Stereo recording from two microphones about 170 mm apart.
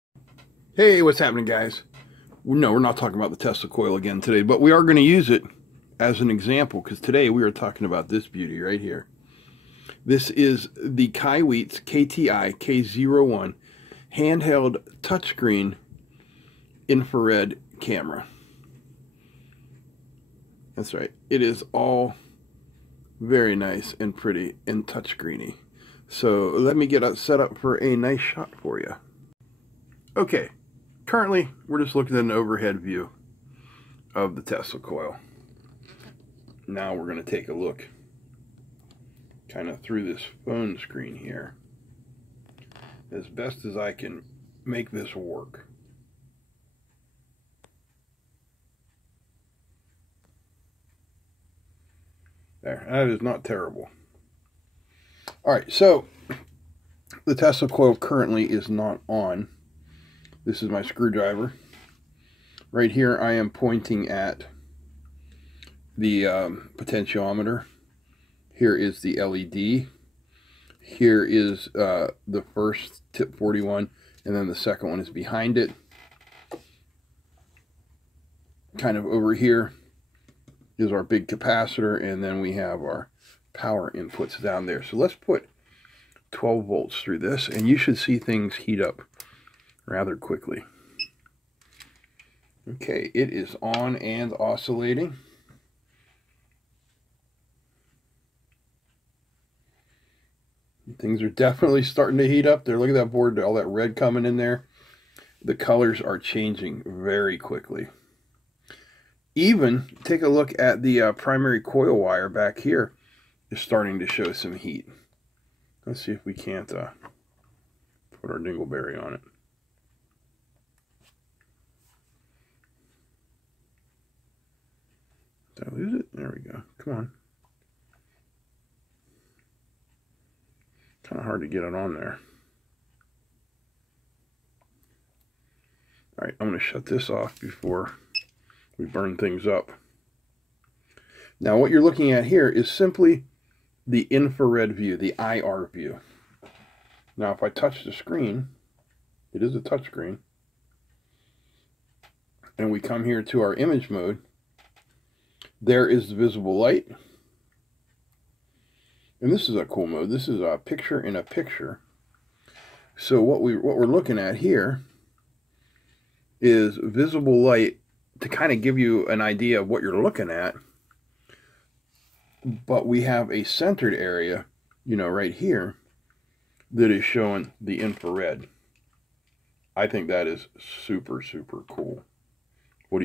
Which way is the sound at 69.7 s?
Centre (ahead or behind).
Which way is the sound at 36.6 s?
10° left (ahead or behind).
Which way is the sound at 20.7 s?
35° left (ahead or behind).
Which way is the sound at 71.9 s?
25° left (ahead or behind).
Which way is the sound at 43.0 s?
10° left (ahead or behind).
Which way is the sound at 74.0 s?
Centre (ahead or behind).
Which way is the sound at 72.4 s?
Centre (ahead or behind).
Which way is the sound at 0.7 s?
25° left (ahead or behind).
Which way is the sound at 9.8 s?
40° left (ahead or behind).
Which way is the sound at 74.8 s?
Centre (ahead or behind).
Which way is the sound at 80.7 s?
25° left (ahead or behind).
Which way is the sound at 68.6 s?
25° left (ahead or behind).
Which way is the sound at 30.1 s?
10° left (ahead or behind).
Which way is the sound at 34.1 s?
5° left (ahead or behind).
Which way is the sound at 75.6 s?
Centre (ahead or behind).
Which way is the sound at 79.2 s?
30° left (ahead or behind).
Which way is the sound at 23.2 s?
30° left (ahead or behind).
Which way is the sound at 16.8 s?
40° left (ahead or behind).